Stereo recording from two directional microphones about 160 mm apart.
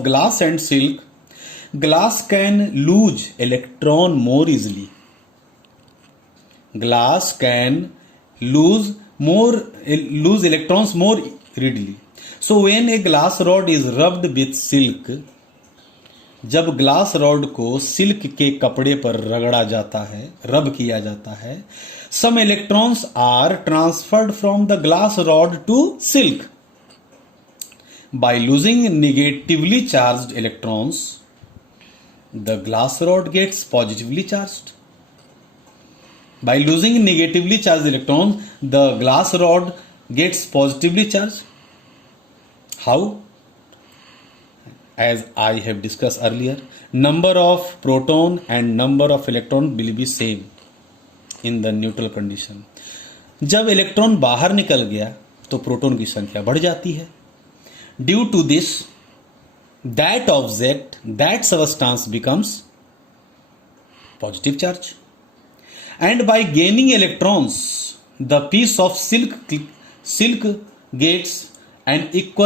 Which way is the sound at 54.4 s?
55° left (ahead or behind).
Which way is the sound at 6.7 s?
60° left (ahead or behind).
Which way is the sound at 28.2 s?
60° left (ahead or behind).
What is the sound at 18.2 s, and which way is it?
Speech, 55° left (ahead or behind).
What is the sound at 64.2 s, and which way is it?
Speech, 60° left (ahead or behind).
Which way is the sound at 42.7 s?
65° left (ahead or behind).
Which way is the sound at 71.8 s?
60° left (ahead or behind).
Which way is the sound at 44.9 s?
60° left (ahead or behind).